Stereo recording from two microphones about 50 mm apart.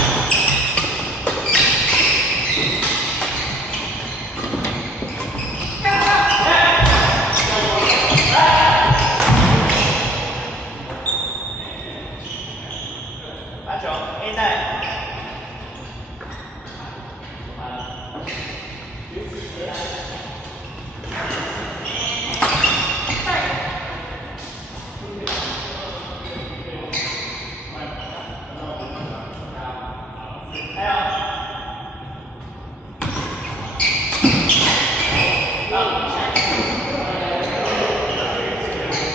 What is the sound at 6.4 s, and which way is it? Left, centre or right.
Basketball bounce, centre.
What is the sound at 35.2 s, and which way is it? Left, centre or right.
Basketball bounce, centre.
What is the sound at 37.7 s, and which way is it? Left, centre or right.
Basketball bounce, centre.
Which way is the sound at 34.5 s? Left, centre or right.
Centre.